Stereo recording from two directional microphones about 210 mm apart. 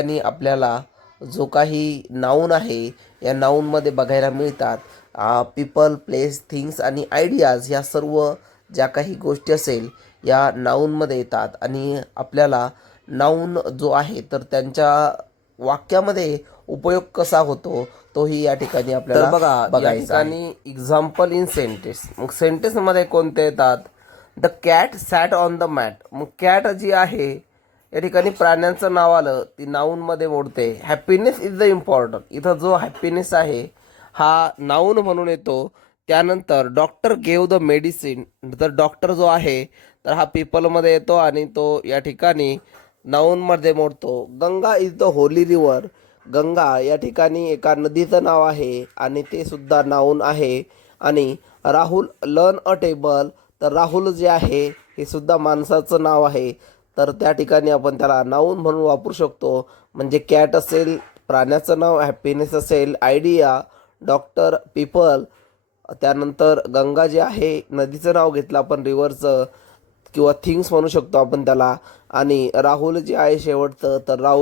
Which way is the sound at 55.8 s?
35° left (ahead or behind).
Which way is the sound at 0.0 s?
25° left (ahead or behind).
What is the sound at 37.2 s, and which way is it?
Speech, 45° left (ahead or behind).